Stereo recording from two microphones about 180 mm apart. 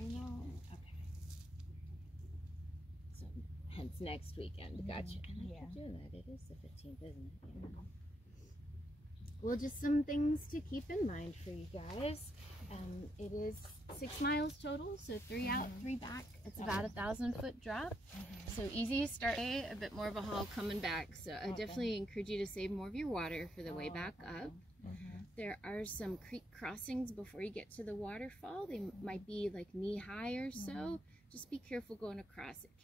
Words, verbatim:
No. Okay. So, hence next weekend. Gotcha. Mm-hmm. And I yeah. keep doing that. It is the fifteenth, isn't it? Yeah. Mm-hmm. Well, just some things to keep in mind for you guys. Um, it is six miles total, so three out, mm-hmm. three back. It's about a thousand foot drop, mm-hmm. so easy to start. A bit more of a haul coming back. So I okay. definitely encourage you to save more of your water for the oh, way back okay. up. Mm-hmm. There are some creek crossings before you get to the waterfall. They mm-hmm. might be like knee high or so. Mm-hmm. Just be careful going across it.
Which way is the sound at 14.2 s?
70° left (ahead or behind).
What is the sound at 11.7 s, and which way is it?
Speech, 35° left (ahead or behind).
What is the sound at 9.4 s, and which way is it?
Speech, 50° left (ahead or behind).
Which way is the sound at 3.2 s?
30° left (ahead or behind).